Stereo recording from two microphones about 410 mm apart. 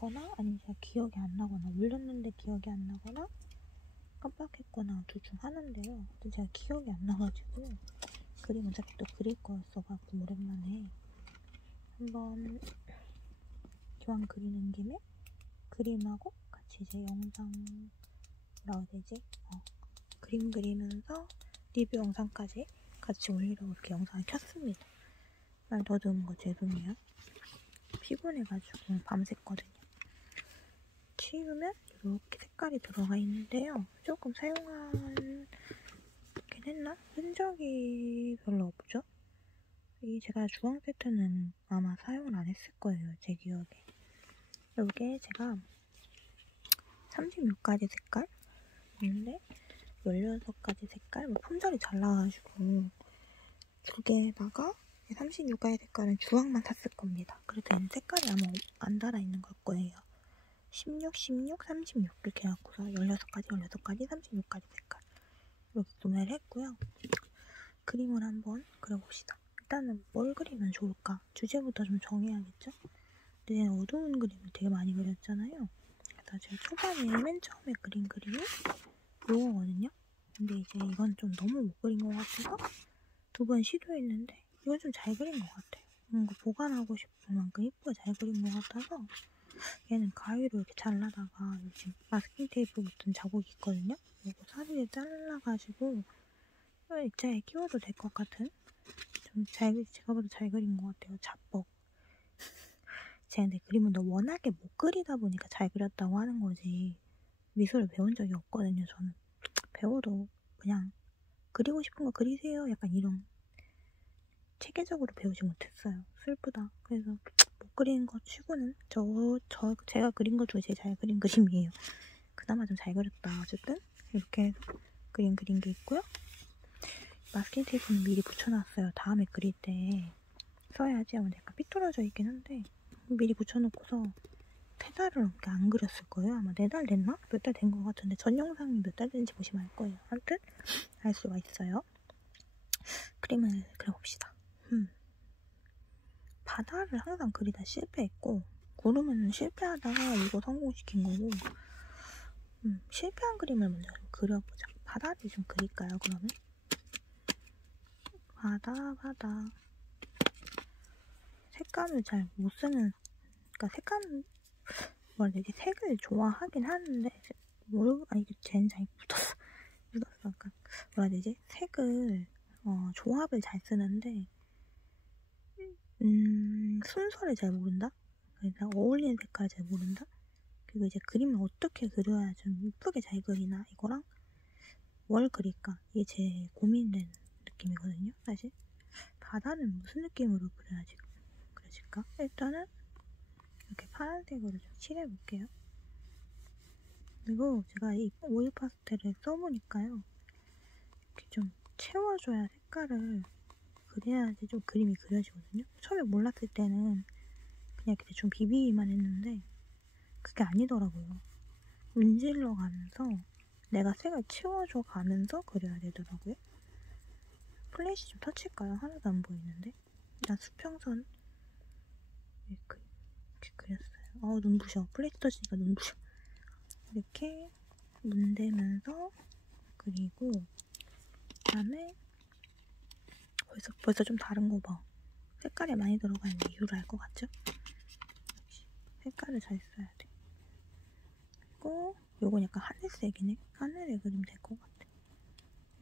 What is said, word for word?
올렸거나 아니면 제가 기억이 안 나거나 올렸는데 기억이 안 나거나 깜빡했거나 둘 중 하나인데요. 근데 제가 기억이 안 나가지고 그림 어차피 또 그릴 거였어갖고 오랜만에 한번 기왕 그리는 김에 그림하고 같이 이제 영상 뭐라고 해야 되지? 어, 그림 그리면서 리뷰 영상까지 같이 올리려고 이렇게 영상을 켰습니다. 말 더듬은 거 죄송해요. 피곤해가지고 밤샜거든요. 치우면 이렇게 색깔이 들어가 있는데요. 조금 사용한 긴 했나? 흔적이 별로 없죠? 이 제가 주황 세트는 아마 사용을 안 했을 거예요. 제 기억에. 이게 제가 삼십육 가지 색깔 있는데 열여섯 가지 색깔 뭐 품절이 잘 나와가지고 두 개에다가 삼십육 가지 색깔은 주황만 샀을 겁니다. 그래서 얘는 색깔이 아마 안 달아있는 걸 거예요. 십육, 십육, 삼십육 이렇게 해갖고서 열여섯 가지, 열여섯 가지, 삼십육 가지 색깔 이렇게 구매를 했고요. 그림을 한번 그려봅시다. 일단은 뭘 그리면 좋을까? 주제부터 좀 정해야겠죠? 근데 얘는 어두운 그림을 되게 많이 그렸잖아요. 그래서 제가 초반에 맨 처음에 그린 그림이 이거거든요. 근데 이제 이건 좀 너무 못 그린 것 같아서 두 번 시도했는데 이건 좀 잘 그린 것 같아요. 뭔가 보관하고 싶을 만큼 이쁘게 잘 그린 것 같아서 얘는 가위로 이렇게 잘라다가 지금 마스킹 테이프 붙은 자국이 있거든요. 이거 사리를 잘라가지고 액자에 끼워도 될 것 같은 좀 잘, 제가 봐도 잘 그린 것 같아요. 자뻑. 제가 근데 그림을 너무 워낙에 못 그리다 보니까 잘 그렸다고 하는 거지 미술을 배운 적이 없거든요. 저는 배워도 그냥 그리고 싶은 거 그리세요 약간 이런 체계적으로 배우지 못했어요. 슬프다. 그래서 못 그리는 거 치고는 저, 저 제가 그린 것 중에 제일 잘 그린 그림이에요. 그나마 좀 잘 그렸다. 어쨌든 이렇게 해서 그림 그린 게 있고요. 마스킹 테이프는 미리 붙여놨어요. 다음에 그릴 때 써야지 하면 약간 삐뚤어져 있긴 한데 미리 붙여놓고서 세 달을 넘게 안 그렸을 거예요. 아마 네 달 됐나? 몇 달 된 것 같은데 전 영상이 몇 달 됐는지 보시면 알 거예요. 아무튼 알 수가 있어요. 그림을 그려봅시다. 음. 바다를 항상 그리다 실패했고 구름은 실패하다가 이거 성공시킨 거고 음, 실패한 그림을 먼저 좀 그려보자. 바다를 좀 그릴까요 그러면? 바다 바다 색감을 잘 못쓰는 그러니까 색감 뭐라 해야 되지? 색을 좋아하긴 하는데 뭘 아니 쟤는 잘 묻었어 묻었어 그러니까 뭐라 해야 되지? 색을 어, 조합을 잘 쓰는데 음, 순서를 잘 모른다? 그러니까 어울리는 색깔을 잘 모른다? 그리고 이제 그림을 어떻게 그려야 좀 이쁘게 잘 그리나 이거랑 뭘 그릴까? 이게 제 고민된 느낌이거든요. 사실 바다는 무슨 느낌으로 그려야지 그려질까? 일단은 이렇게 파란색으로 좀 칠해볼게요. 그리고 제가 이 오일 파스텔을 써보니까요. 이렇게 좀 채워줘야 색깔을 그래야지 좀 그림이 그려지거든요. 처음에 몰랐을 때는 그냥 이렇게 좀 비비기만 했는데 그게 아니더라고요. 문질러 가면서 내가 색을 채워줘 가면서 그려야 되더라고요. 플래시 좀 터칠까요? 하나도 안 보이는데. 일단 수평선 이렇게, 이렇게 그렸어요. 어우 눈부셔. 플래시 터치니까 눈부셔. 이렇게 문대면서 그리고 그 다음에 벌써, 벌써 좀 다른 거 봐. 색깔이 많이 들어가 있는 이유를 알 것 같죠? 색깔을 잘 써야 돼. 그리고 요건 약간 하늘색이네. 하늘에 그리면 될 것 같아.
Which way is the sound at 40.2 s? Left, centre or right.
Centre.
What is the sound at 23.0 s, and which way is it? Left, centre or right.
Speech, centre.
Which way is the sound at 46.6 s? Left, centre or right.
Centre.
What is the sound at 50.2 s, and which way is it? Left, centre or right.
Speech, centre.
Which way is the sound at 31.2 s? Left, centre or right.
Centre.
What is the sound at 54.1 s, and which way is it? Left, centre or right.
Speech, left.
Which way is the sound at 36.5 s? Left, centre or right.
Centre.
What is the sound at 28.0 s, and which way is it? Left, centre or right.
Speech, centre.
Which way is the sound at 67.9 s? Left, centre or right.
Centre.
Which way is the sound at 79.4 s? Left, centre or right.
Centre.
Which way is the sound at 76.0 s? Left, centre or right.
Centre.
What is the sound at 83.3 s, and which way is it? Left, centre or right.
Speech, centre.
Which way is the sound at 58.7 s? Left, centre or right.
Centre.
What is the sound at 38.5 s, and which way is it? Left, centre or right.
Speech, centre.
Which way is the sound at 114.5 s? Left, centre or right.
Centre.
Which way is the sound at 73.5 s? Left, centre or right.
Centre.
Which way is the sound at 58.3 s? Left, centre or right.
Right.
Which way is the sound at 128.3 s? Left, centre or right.
Centre.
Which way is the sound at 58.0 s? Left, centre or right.
Centre.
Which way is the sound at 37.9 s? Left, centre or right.
Centre.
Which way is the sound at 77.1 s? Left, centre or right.
Centre.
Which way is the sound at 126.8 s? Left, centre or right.
Centre.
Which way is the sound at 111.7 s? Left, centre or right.
Centre.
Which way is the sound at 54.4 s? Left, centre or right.
Centre.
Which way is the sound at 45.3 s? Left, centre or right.
Right.